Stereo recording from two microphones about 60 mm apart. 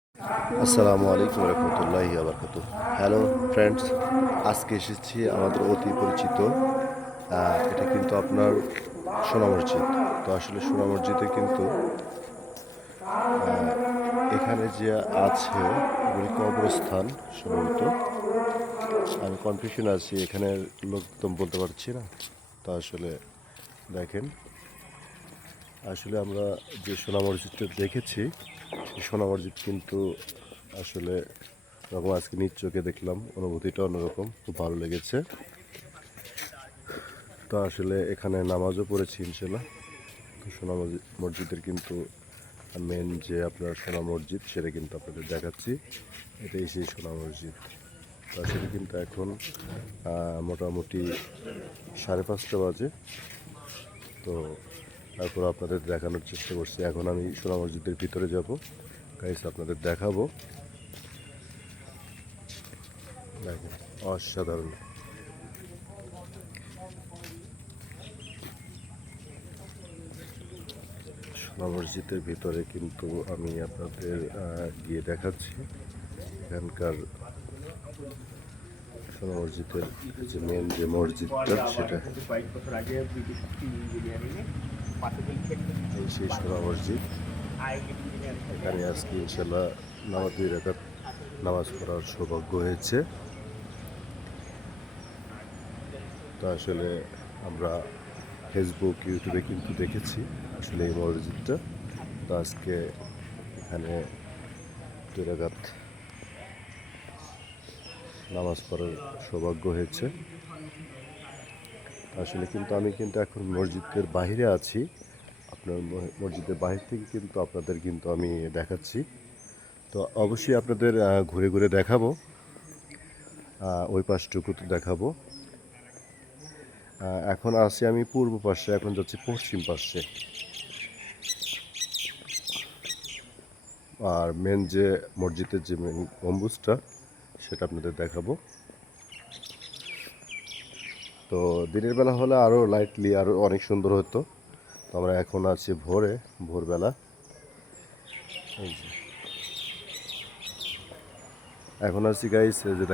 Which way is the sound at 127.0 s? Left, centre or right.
Left.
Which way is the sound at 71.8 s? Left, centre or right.
Left.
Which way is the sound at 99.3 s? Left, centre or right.
Left.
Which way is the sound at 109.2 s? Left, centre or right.
Left.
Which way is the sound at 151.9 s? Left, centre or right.
Left.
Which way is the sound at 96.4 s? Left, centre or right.
Left.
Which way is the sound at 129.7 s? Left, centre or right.
Left.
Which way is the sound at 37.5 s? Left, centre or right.
Left.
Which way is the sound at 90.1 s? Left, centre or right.
Left.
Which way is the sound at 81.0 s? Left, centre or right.
Left.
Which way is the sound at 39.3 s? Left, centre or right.
Centre.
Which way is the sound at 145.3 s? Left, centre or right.
Left.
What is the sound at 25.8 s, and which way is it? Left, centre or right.
Speech, left.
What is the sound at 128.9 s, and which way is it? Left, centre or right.
Speech, left.